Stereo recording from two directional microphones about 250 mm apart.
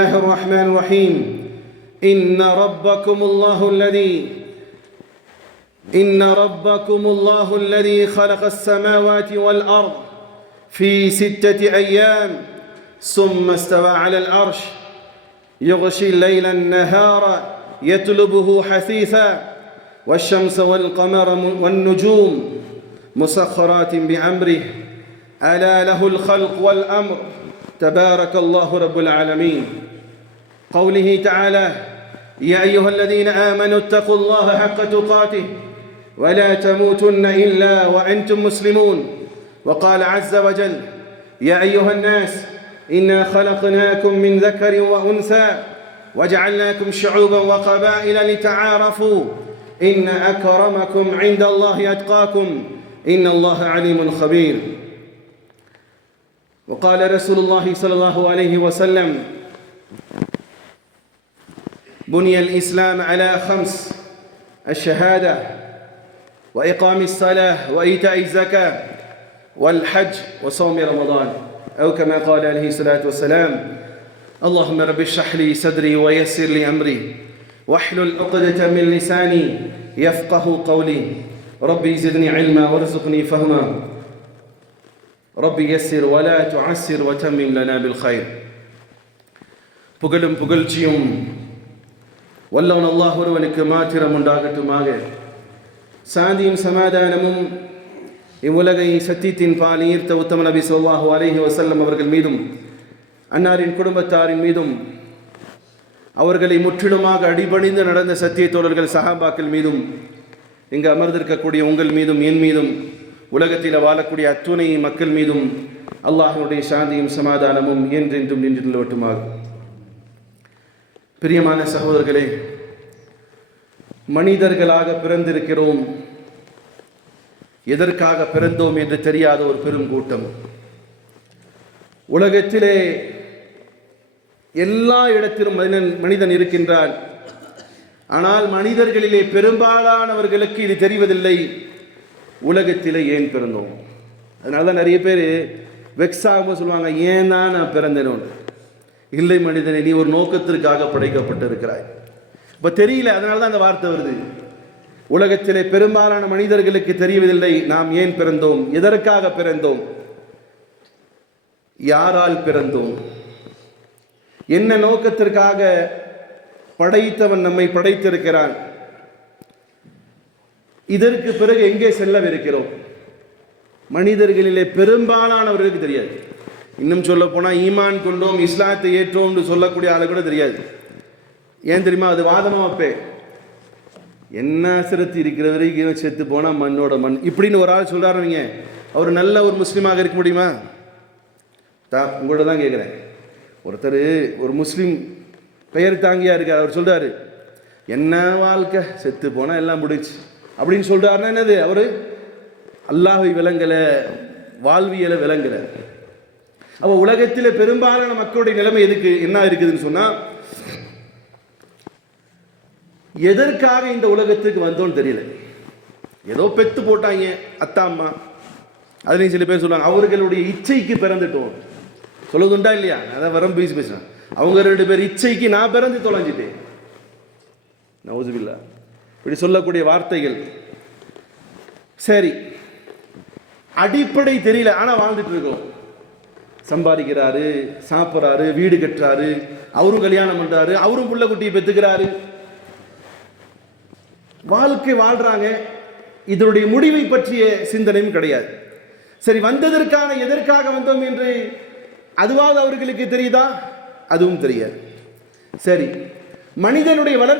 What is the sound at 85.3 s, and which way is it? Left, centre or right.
A man's voice, right.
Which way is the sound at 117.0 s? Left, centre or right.
Right.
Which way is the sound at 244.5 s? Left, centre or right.
Right.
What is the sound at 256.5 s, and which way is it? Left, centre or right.
A man's voice, right.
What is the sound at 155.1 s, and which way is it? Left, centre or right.
A man's voice, right.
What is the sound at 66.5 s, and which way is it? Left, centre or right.
A man's voice, right.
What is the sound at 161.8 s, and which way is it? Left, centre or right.
A man's voice, right.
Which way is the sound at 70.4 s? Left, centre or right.
Right.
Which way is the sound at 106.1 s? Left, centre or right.
Right.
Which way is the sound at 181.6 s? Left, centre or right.
Right.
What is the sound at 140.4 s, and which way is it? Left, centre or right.
A man's voice, right.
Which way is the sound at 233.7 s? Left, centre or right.
Right.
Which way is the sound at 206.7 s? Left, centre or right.
Right.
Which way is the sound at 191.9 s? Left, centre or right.
Right.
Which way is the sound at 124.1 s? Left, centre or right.
Right.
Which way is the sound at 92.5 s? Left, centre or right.
Right.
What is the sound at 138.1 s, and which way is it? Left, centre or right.
A man's voice, right.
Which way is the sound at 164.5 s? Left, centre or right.
Right.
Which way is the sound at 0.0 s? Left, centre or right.
Right.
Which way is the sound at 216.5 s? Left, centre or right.
Right.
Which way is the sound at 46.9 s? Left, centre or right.
Right.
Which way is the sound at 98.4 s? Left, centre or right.
Right.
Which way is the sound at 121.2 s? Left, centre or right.
Right.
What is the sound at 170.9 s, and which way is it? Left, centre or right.
A man's voice, right.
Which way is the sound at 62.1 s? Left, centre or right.
Right.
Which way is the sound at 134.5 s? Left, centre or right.
Right.